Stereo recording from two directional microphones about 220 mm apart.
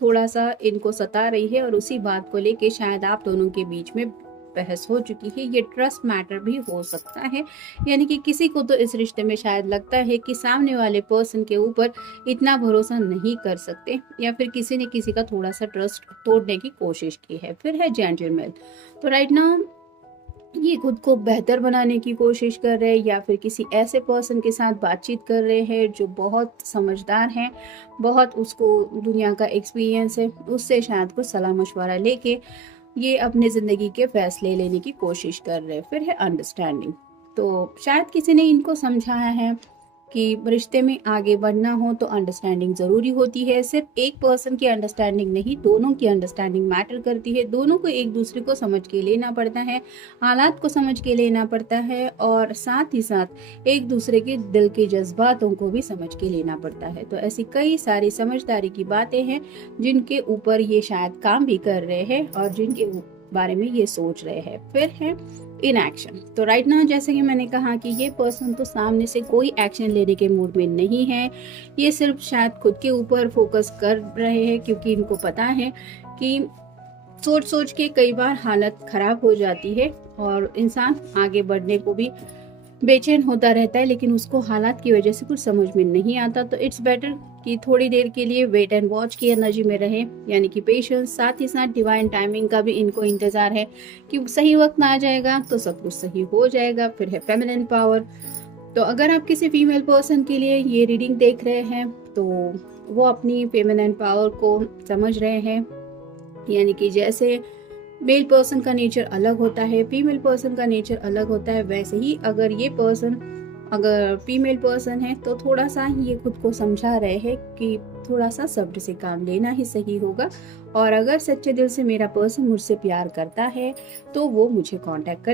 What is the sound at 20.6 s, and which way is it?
A woman's voice, 35° right (ahead or behind).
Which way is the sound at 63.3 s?
35° right (ahead or behind).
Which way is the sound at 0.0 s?
35° right (ahead or behind).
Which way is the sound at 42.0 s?
35° right (ahead or behind).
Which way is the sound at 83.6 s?
35° right (ahead or behind).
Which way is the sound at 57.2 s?
40° right (ahead or behind).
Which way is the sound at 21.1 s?
35° right (ahead or behind).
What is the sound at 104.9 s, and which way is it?
A woman's voice, 40° right (ahead or behind).